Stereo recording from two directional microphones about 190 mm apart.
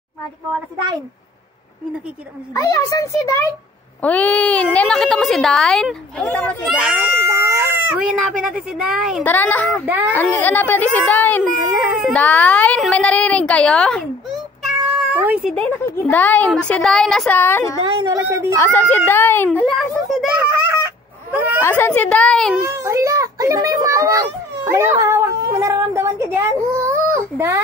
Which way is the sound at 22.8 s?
15° right (ahead or behind).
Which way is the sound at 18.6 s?
10° left (ahead or behind).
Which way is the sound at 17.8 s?
20° right (ahead or behind).